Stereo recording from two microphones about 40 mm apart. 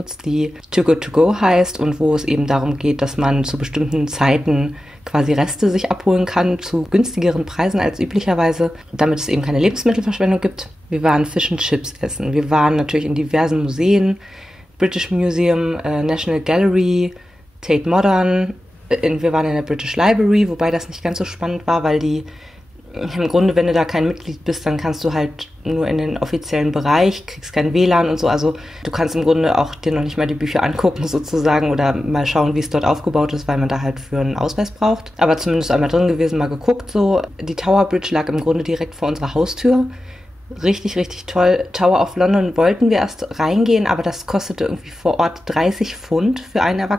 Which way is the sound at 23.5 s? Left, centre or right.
Centre.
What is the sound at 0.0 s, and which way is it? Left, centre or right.
Speech, centre.